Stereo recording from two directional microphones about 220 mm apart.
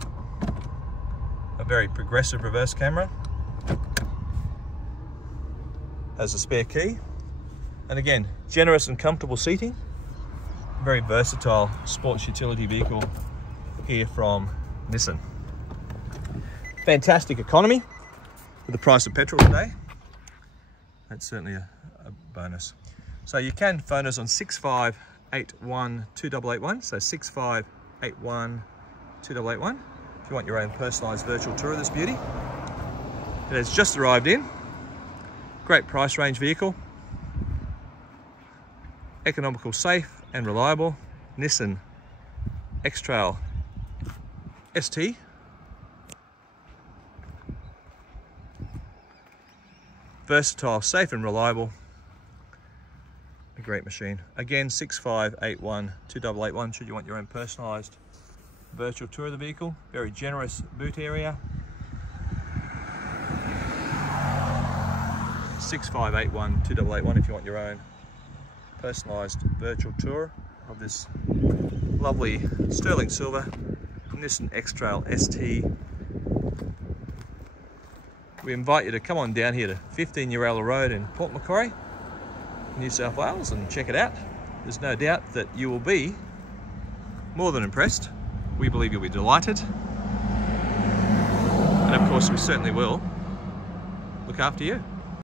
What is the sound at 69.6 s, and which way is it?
Speech, centre (ahead or behind).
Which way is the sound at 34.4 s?
20° left (ahead or behind).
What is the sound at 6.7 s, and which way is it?
A man's voice, 15° right (ahead or behind).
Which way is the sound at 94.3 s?
5° right (ahead or behind).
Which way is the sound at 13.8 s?
20° left (ahead or behind).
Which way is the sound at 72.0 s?
Centre (ahead or behind).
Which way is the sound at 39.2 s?
5° right (ahead or behind).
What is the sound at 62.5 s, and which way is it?
Vehicle, 45° right (ahead or behind).